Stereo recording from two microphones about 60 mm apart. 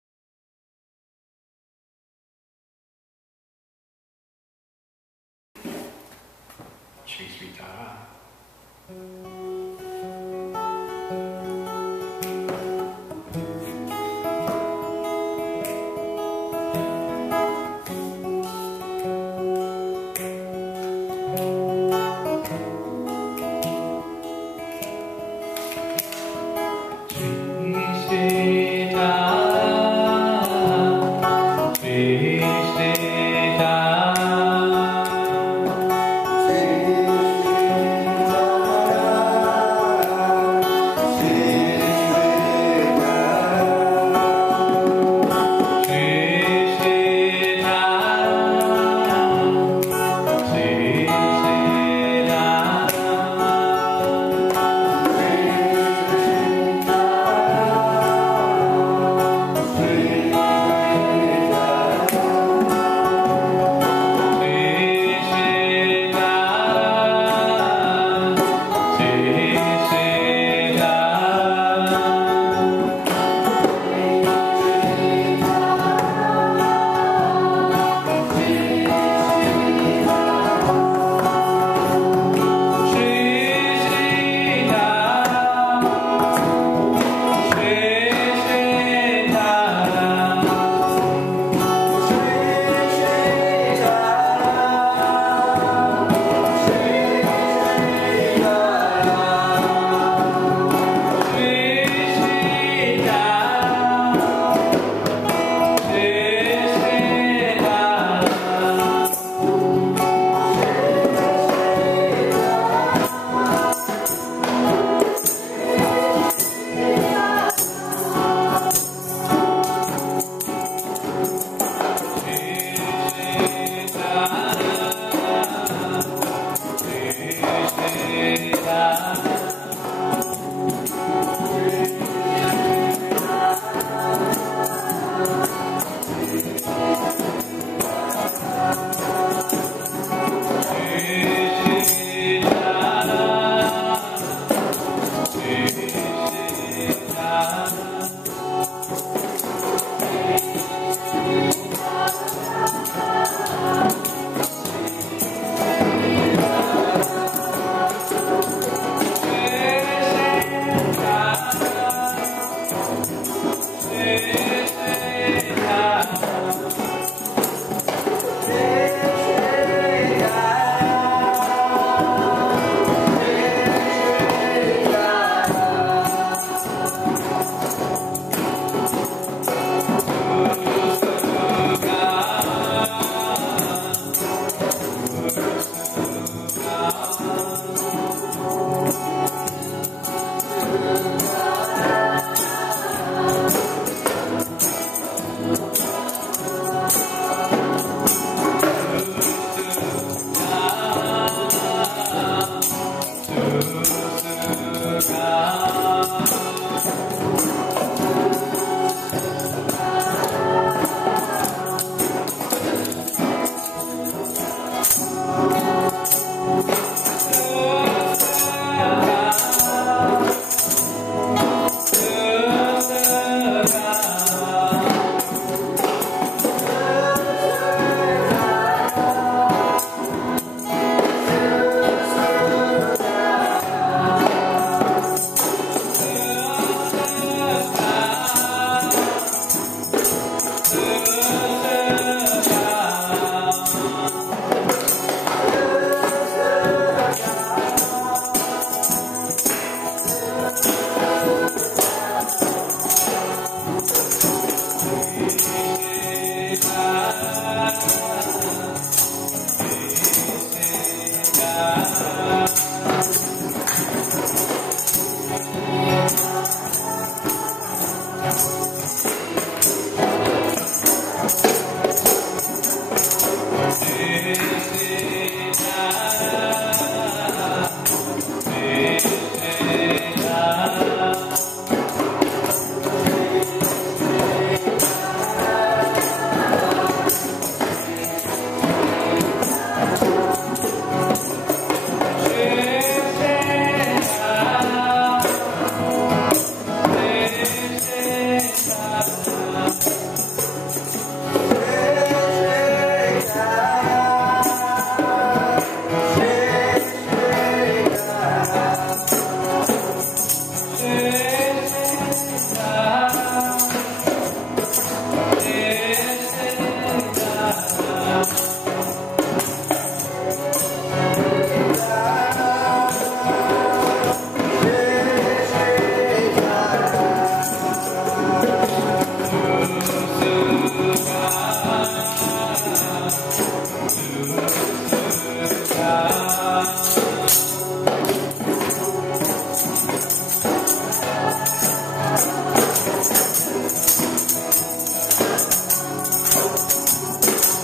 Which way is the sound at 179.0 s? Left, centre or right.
Centre.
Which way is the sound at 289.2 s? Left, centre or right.
Left.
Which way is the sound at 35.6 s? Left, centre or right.
Left.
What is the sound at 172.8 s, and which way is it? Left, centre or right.
Music, left.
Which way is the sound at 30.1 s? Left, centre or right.
Left.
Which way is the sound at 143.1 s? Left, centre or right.
Centre.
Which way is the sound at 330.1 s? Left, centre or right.
Left.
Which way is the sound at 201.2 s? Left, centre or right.
Left.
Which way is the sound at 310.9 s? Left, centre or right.
Left.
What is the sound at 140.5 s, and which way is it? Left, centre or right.
Music, left.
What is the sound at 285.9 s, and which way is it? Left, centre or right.
Music, left.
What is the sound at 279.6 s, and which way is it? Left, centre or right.
Music, left.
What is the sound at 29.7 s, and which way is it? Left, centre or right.
Music, centre.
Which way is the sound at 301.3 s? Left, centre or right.
Left.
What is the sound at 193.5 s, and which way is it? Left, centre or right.
Music, centre.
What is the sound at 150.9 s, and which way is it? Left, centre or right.
Music, left.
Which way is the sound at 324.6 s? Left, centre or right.
Left.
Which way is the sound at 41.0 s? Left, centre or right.
Left.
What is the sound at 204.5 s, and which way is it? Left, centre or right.
Music, left.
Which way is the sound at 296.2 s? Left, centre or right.
Left.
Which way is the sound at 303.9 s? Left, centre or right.
Left.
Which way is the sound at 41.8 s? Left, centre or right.
Left.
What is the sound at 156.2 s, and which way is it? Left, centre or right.
Music, left.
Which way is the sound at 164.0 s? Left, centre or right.
Left.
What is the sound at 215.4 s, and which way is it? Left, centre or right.
Music, centre.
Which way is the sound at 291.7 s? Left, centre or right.
Left.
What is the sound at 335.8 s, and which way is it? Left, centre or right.
Music, centre.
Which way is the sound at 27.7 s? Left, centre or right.
Left.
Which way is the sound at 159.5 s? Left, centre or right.
Left.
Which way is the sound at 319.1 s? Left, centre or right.
Left.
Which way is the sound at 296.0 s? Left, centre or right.
Left.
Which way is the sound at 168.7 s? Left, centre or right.
Left.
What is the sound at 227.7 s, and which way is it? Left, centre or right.
Music, left.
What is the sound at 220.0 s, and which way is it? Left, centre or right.
Music, left.